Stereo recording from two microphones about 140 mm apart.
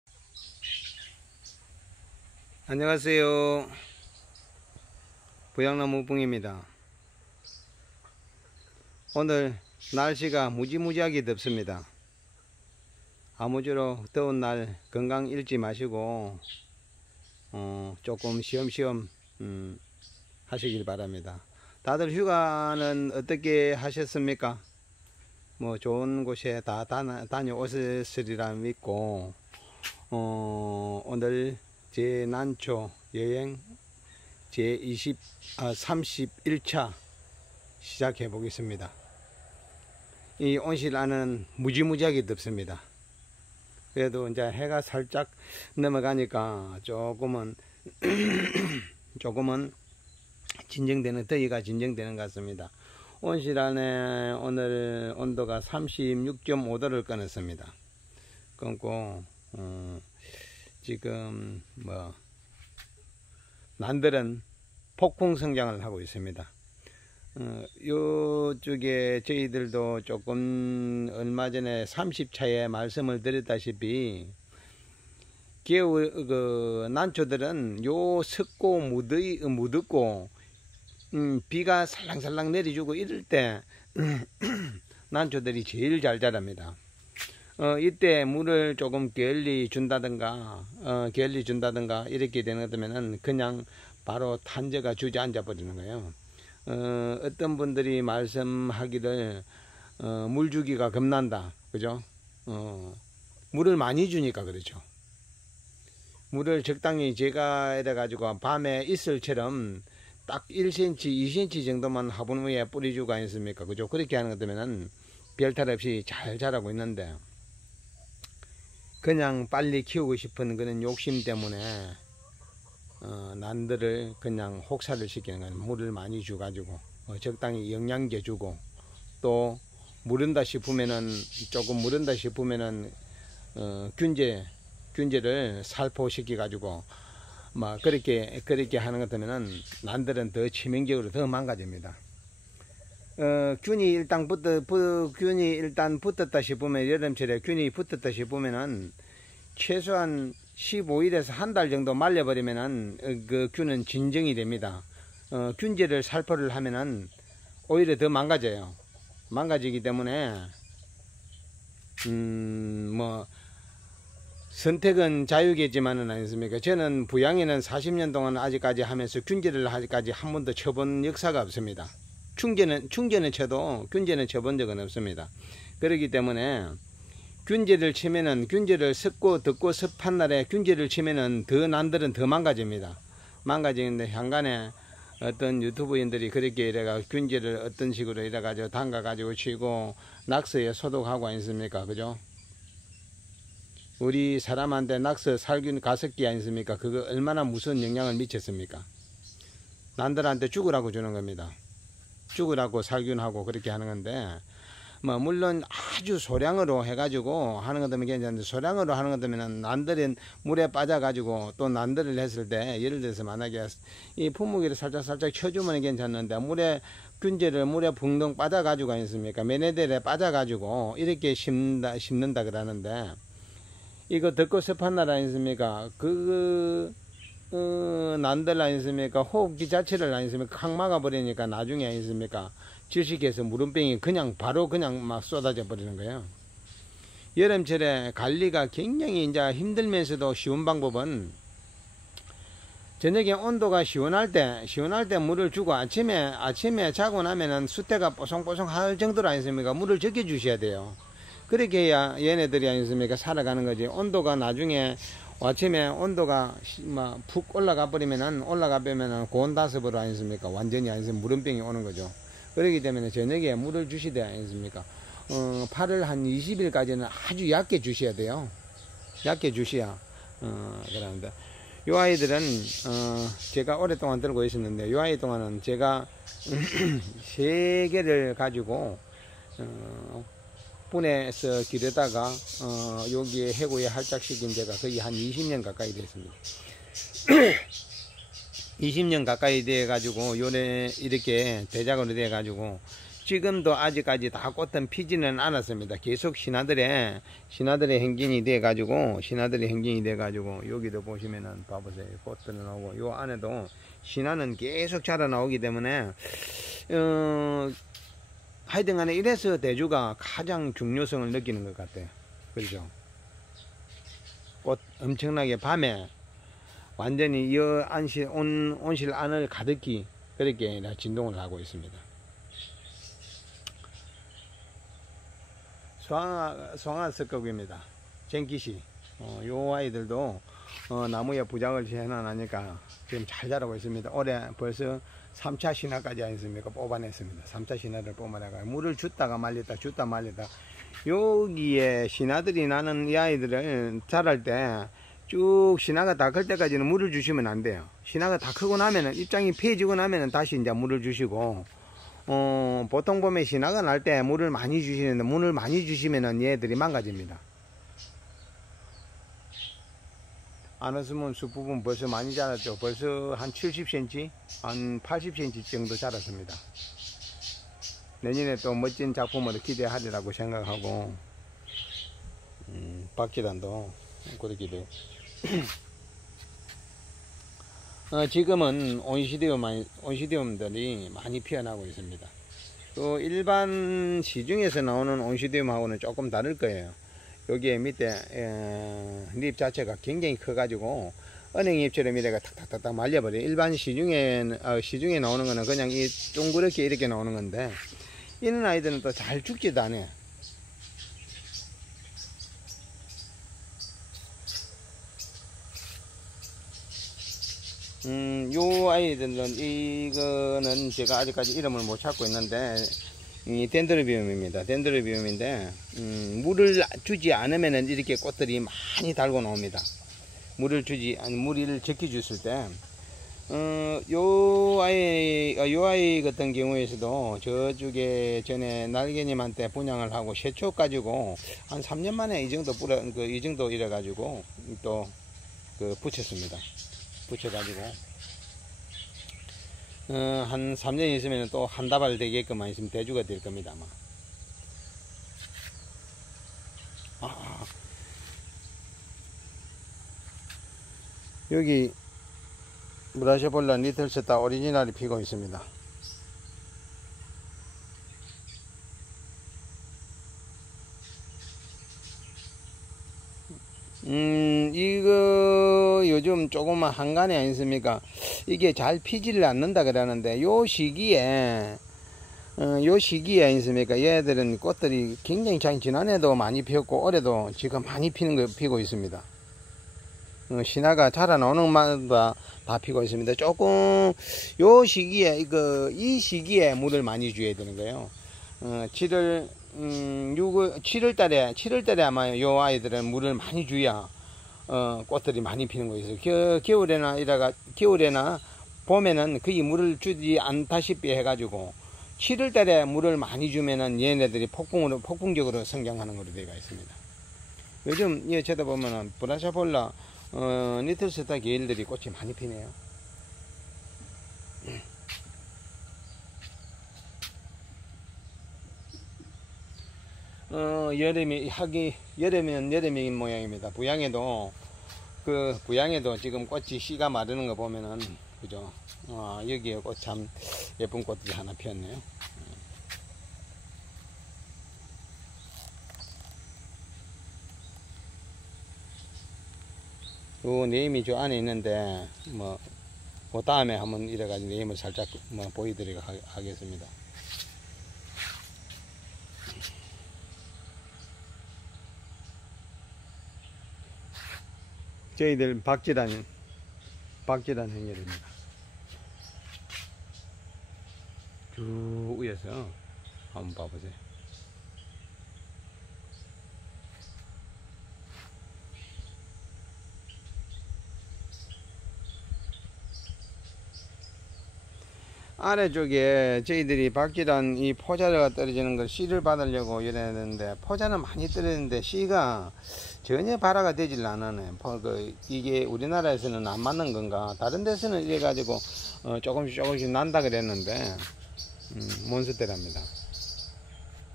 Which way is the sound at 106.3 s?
Centre (ahead or behind).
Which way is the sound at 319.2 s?
5° right (ahead or behind).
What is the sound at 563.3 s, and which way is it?
Speech, centre (ahead or behind).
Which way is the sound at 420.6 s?
5° left (ahead or behind).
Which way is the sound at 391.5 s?
Centre (ahead or behind).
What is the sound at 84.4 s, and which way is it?
Throat clearing, 20° left (ahead or behind).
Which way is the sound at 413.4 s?
10° left (ahead or behind).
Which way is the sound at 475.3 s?
10° left (ahead or behind).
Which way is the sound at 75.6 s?
5° left (ahead or behind).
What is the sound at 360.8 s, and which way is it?
Speech, centre (ahead or behind).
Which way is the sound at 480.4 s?
10° left (ahead or behind).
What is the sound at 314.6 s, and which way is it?
Speech, 5° left (ahead or behind).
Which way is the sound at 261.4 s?
25° right (ahead or behind).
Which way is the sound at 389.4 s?
5° right (ahead or behind).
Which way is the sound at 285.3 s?
5° left (ahead or behind).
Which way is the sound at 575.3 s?
Centre (ahead or behind).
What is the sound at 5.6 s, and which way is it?
Speech, centre (ahead or behind).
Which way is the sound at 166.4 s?
Centre (ahead or behind).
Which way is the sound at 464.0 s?
10° left (ahead or behind).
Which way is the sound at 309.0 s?
5° left (ahead or behind).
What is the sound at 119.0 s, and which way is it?
Speech, 5° left (ahead or behind).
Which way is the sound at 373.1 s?
15° left (ahead or behind).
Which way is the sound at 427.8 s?
5° left (ahead or behind).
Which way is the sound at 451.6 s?
25° left (ahead or behind).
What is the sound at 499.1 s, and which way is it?
Speech, 10° left (ahead or behind).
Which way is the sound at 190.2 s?
5° right (ahead or behind).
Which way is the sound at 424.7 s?
5° left (ahead or behind).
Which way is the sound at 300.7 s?
5° right (ahead or behind).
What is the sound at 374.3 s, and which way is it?
Speech, 5° left (ahead or behind).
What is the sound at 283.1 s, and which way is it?
Speech, 5° left (ahead or behind).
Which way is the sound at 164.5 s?
Centre (ahead or behind).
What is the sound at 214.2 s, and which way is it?
Speech, 10° right (ahead or behind).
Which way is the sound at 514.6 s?
20° left (ahead or behind).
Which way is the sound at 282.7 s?
15° left (ahead or behind).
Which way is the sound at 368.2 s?
15° left (ahead or behind).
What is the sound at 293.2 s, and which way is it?
A man's voice, 15° left (ahead or behind).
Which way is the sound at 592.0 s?
10° left (ahead or behind).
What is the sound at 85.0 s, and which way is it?
Speech, 5° left (ahead or behind).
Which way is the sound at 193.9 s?
5° right (ahead or behind).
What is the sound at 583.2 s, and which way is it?
Speech, 55° left (ahead or behind).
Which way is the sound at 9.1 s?
Centre (ahead or behind).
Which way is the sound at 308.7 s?
Centre (ahead or behind).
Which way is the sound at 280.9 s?
5° left (ahead or behind).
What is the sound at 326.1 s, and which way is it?
Speech, 5° right (ahead or behind).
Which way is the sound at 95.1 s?
5° right (ahead or behind).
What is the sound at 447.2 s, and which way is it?
Dog, 15° left (ahead or behind).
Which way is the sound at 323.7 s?
5° left (ahead or behind).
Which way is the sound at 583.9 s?
5° left (ahead or behind).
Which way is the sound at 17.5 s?
5° left (ahead or behind).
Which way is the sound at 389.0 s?
25° left (ahead or behind).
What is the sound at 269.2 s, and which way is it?
Speech, centre (ahead or behind).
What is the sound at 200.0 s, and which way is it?
Speech, centre (ahead or behind).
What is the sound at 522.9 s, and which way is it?
Speech, 10° left (ahead or behind).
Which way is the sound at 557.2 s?
5° left (ahead or behind).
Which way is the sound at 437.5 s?
10° right (ahead or behind).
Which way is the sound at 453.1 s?
15° left (ahead or behind).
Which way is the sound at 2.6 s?
5° left (ahead or behind).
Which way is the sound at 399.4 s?
30° left (ahead or behind).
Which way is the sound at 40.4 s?
Centre (ahead or behind).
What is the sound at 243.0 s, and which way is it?
Speech, 10° right (ahead or behind).